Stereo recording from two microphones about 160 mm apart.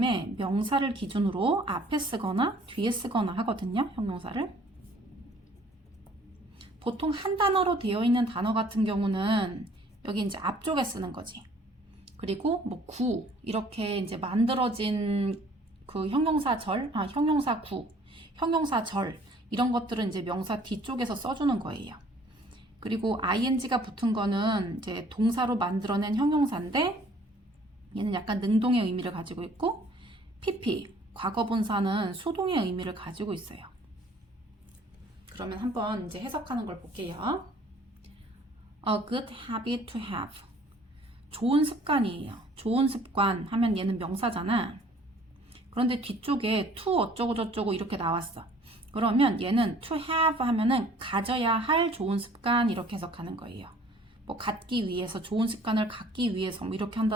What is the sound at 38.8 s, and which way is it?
A woman's voice, 35° right (ahead or behind).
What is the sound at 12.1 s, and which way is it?
Speech, 40° right (ahead or behind).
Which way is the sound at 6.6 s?
35° right (ahead or behind).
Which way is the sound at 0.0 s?
30° right (ahead or behind).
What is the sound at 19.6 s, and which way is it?
A woman's voice, 30° right (ahead or behind).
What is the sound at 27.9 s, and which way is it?
A woman's voice, 30° right (ahead or behind).